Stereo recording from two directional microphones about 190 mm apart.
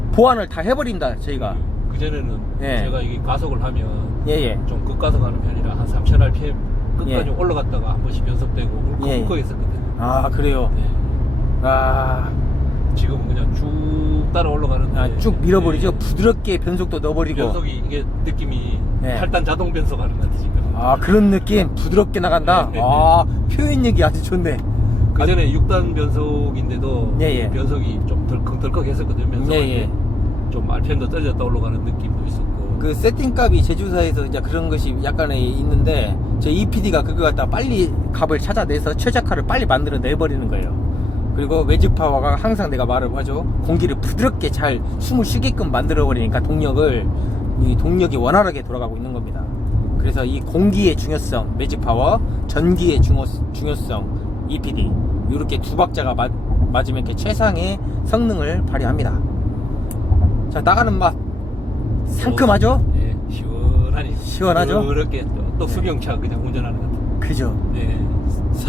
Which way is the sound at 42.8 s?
25° left (ahead or behind).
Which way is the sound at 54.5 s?
20° left (ahead or behind).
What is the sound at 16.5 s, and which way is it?
Speech, 10° left (ahead or behind).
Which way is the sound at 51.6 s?
25° left (ahead or behind).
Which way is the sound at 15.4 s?
10° left (ahead or behind).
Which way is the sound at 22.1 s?
10° left (ahead or behind).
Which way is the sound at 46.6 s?
25° left (ahead or behind).